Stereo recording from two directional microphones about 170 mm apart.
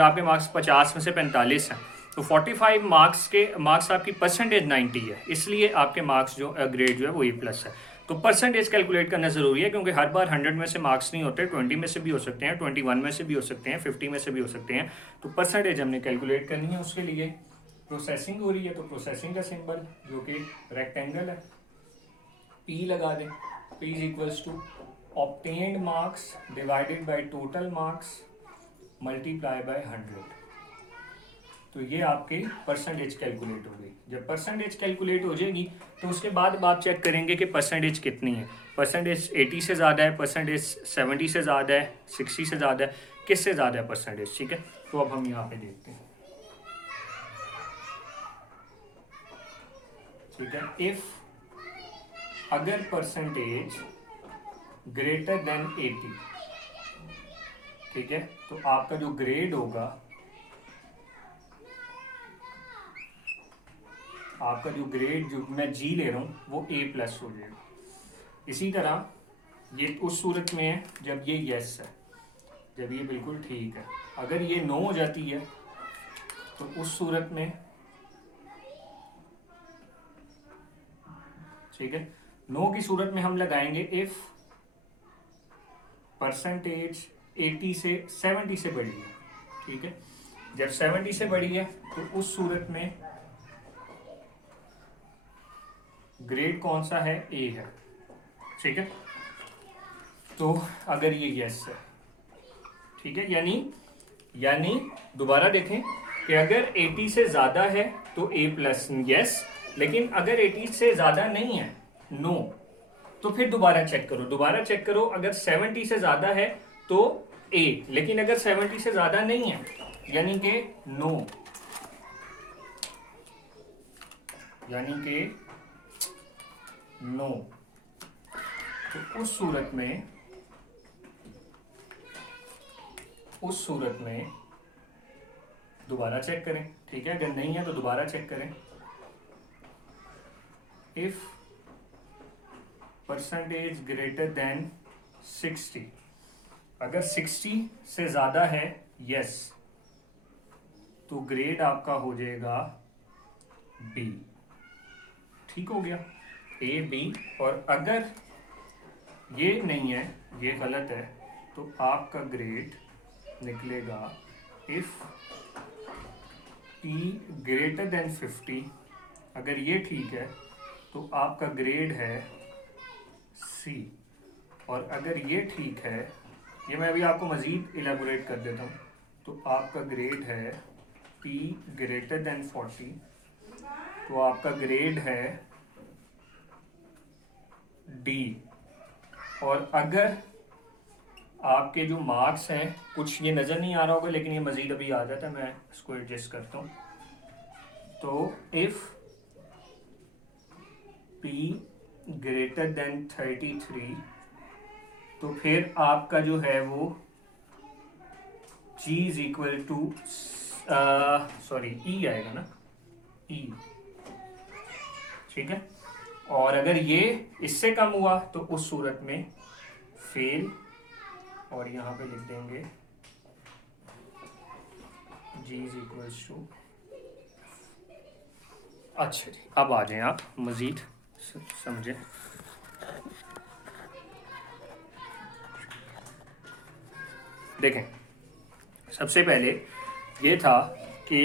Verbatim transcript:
आपके मार्क्स पचास में से पैंतालीस हैं तो पैंतालीस मार्क्स के मार्क्स आपकी परसेंटेज नब्बे है, इसलिए आपके मार्क्स जो ग्रेड जो है वो ए प्लस है। तो परसेंटेज कैलकुलेट करना ज़रूरी है क्योंकि हर बार हंड्रेड में से मार्क्स नहीं होते, ट्वेंटी में से भी हो सकते हैं, ट्वेंटी वन में से भी हो सकते हैं, फिफ्टी में से भी हो सकते हैं। तो परसेंटेज हमने कैलकुलेट करनी है, उसके लिए प्रोसेसिंग हो रही है तो प्रोसेसिंग का सिंबल जो कि रेक्टेंगल है P लगा दें। P is equals to obtained marks divided by total marks multiply by hundred. तो ये आपकी परसेंटेज कैलकुलेट हो गई। जब परसेंटेज कैलकुलेट हो जाएगी तो उसके बाद आप चेक करेंगे कि परसेंटेज कितनी है। परसेंटेज अस्सी से ज़्यादा है, परसेंटेज सत्तर से ज़्यादा है, साठ से ज़्यादा है, किससे ज़्यादा है परसेंटेज, ठीक है। तो अब हम यहाँ पे देखते हैं, ठीक है। इफ अगर परसेंटेज ग्रेटर देन अस्सी, ठीक है, तो आपका जो ग्रेड होगा, आपका जो ग्रेड जो मैं जी ले रहा हूँ वो ए प्लस हो जाएगा। इसी तरह ये उस सूरत में है जब ये यस है, जब ये बिल्कुल ठीक है। अगर ये नो हो जाती है तो उस सूरत में, ठीक है, नो की सूरत में हम लगाएंगे इफ परसेंटेज अस्सी से सत्तर से बड़ी है, ठीक है। जब सत्तर से बड़ी है तो उस सूरत में ग्रेड कौन सा है, ए है, ठीक है। तो अगर ये यस है, ठीक है, यानी यानी दोबारा देखें कि अगर अस्सी से ज़्यादा है तो ए प्लस यस, लेकिन अगर अस्सी से ज़्यादा नहीं है, नो, तो फिर दोबारा चेक करो, दोबारा चेक करो। अगर सत्तर से ज़्यादा है तो ए, लेकिन अगर सत्तर से ज़्यादा नहीं है यानी कि नो, यानी कि नो, तो उस सूरत में उस सूरत में दोबारा चेक करें, ठीक है। अगर नहीं है तो दोबारा चेक करें। If percentage greater than sixty, अगर साठ से ज़्यादा है यस, तो ग्रेड आपका हो जाएगा बी, ठीक हो गया, ए बी। और अगर ये नहीं है, ये गलत है, तो आपका ग्रेड निकलेगा if P greater than fifty, अगर ये ठीक है तो आपका ग्रेड है सी, और अगर ये ठीक है, ये मैं अभी आपको मज़ीद इलेबोरेट कर देता हूँ, तो आपका ग्रेड है पी ग्रेटर देन फोर्टी, तो आपका ग्रेड है डी। और अगर आपके जो मार्क्स हैं, कुछ ये नज़र नहीं आ रहा होगा लेकिन ये मज़ीद अभी आ जाता है, मैं इसको एडजस्ट करता हूँ। तो if P greater than thirty three, तो फिर आपका जो है वो जी इज इक्वल टू सॉरी ई आएगा ना, ई, ठीक है। और अगर ये इससे कम हुआ तो उस सूरत में फेल, और यहाँ पे लिख देंगे जी इज इक्वल्स टू। अच्छा जी, अब आ जाएं आप मज़ीद समझें। देखें, सबसे पहले ये था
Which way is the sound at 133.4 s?
20° left (ahead or behind).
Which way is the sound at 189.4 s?
20° left (ahead or behind).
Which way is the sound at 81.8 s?
25° left (ahead or behind).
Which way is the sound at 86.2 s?
20° left (ahead or behind).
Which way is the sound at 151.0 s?
15° left (ahead or behind).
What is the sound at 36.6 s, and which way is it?
Speech, 25° left (ahead or behind).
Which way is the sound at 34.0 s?
25° left (ahead or behind).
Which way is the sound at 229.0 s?
30° left (ahead or behind).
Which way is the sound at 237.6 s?
20° left (ahead or behind).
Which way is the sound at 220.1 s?
20° left (ahead or behind).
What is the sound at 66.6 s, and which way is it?
Speech, 15° left (ahead or behind).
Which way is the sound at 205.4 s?
15° left (ahead or behind).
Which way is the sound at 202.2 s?
20° left (ahead or behind).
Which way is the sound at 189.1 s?
5° right (ahead or behind).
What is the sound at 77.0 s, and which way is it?
Speech, 30° left (ahead or behind).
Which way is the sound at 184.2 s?
20° left (ahead or behind).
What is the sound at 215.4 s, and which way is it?
Speech, 10° left (ahead or behind).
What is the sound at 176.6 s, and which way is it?
Speech, 20° left (ahead or behind).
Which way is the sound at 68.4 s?
20° left (ahead or behind).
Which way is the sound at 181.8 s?
20° left (ahead or behind).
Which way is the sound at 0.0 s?
5° right (ahead or behind).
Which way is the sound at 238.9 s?
10° right (ahead or behind).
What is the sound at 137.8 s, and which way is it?
Speech, 20° left (ahead or behind).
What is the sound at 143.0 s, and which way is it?
Speech, 20° left (ahead or behind).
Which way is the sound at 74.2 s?
30° left (ahead or behind).